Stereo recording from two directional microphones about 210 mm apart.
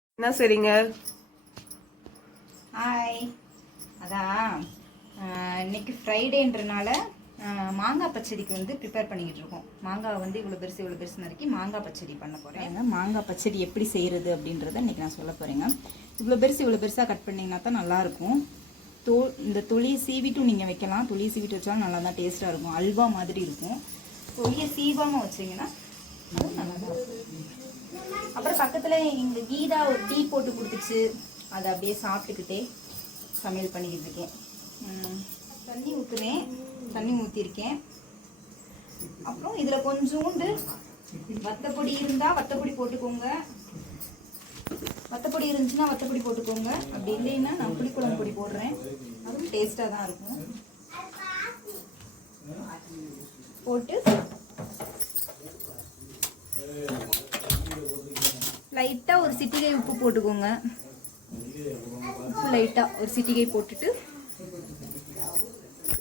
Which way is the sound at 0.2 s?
10° left (ahead or behind).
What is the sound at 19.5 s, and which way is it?
A woman's voice, 55° left (ahead or behind).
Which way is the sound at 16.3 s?
55° left (ahead or behind).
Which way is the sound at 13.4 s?
55° left (ahead or behind).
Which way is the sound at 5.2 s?
10° left (ahead or behind).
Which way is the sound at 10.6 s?
10° left (ahead or behind).